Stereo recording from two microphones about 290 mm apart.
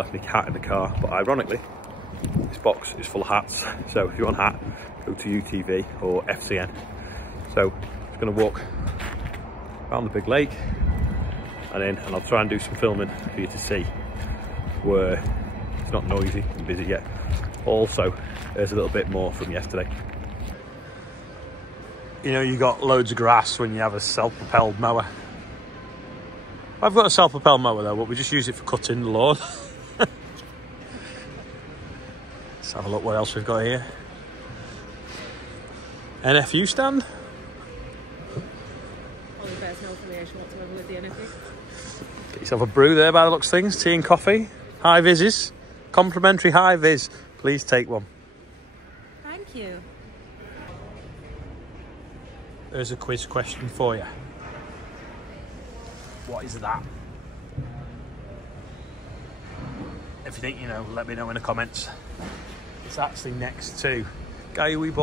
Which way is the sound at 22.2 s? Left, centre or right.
Centre.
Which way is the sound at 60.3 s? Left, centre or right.
Centre.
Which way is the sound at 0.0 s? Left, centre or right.
Centre.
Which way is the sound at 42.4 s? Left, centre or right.
Centre.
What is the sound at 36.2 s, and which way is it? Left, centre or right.
Speech, centre.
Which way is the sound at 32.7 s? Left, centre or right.
Centre.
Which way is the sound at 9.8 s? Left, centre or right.
Centre.